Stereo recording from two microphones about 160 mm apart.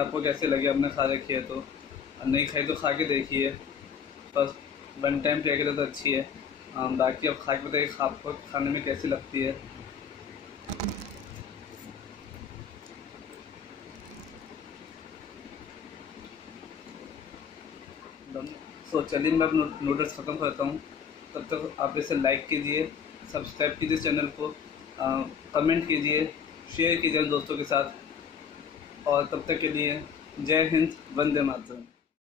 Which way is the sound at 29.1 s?
20° right (ahead or behind).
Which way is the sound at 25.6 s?
20° right (ahead or behind).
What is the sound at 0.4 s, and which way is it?
Speech, 25° right (ahead or behind).